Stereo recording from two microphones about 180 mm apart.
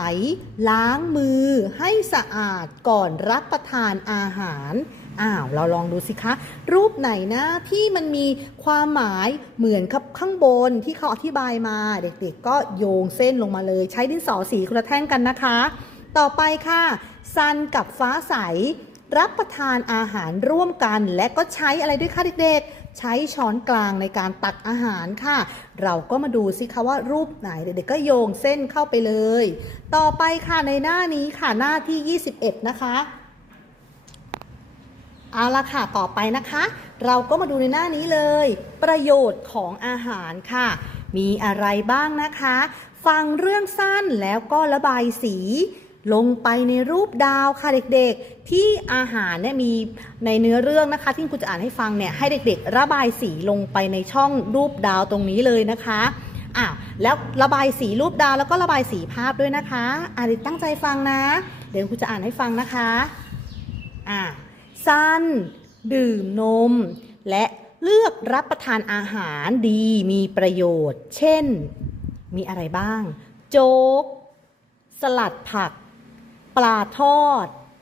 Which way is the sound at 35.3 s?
5° left (ahead or behind).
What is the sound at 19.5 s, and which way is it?
A woman's voice, 15° left (ahead or behind).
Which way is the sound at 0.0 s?
20° left (ahead or behind).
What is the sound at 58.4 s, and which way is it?
Speech, 5° left (ahead or behind).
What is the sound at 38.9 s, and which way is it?
A woman's voice, 15° left (ahead or behind).